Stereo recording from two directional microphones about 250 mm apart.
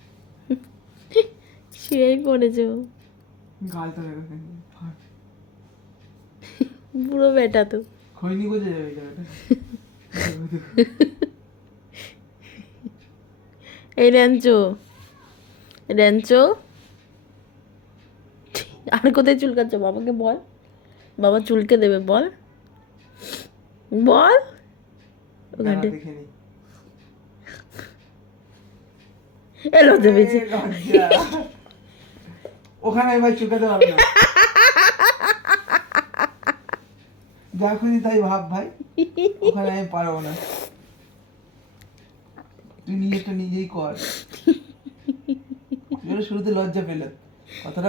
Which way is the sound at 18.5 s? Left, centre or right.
Left.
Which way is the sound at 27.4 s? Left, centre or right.
Left.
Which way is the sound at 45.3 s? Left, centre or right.
Left.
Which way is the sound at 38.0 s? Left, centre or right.
Right.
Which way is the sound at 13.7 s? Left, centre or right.
Left.